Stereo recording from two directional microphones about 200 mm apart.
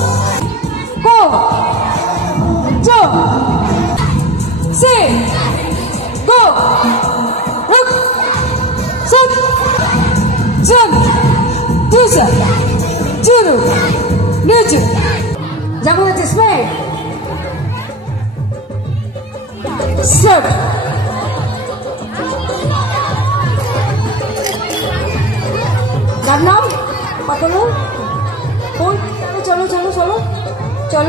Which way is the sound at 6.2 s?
35° left (ahead or behind).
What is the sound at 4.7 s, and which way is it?
Music, 35° left (ahead or behind).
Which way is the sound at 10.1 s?
30° left (ahead or behind).